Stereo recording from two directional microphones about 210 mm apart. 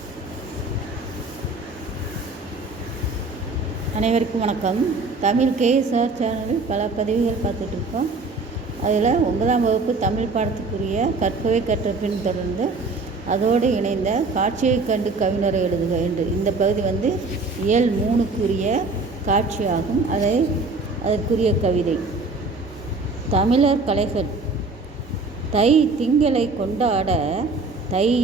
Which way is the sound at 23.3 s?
30° right (ahead or behind).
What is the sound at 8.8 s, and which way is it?
A woman's voice, 35° right (ahead or behind).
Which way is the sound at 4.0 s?
35° right (ahead or behind).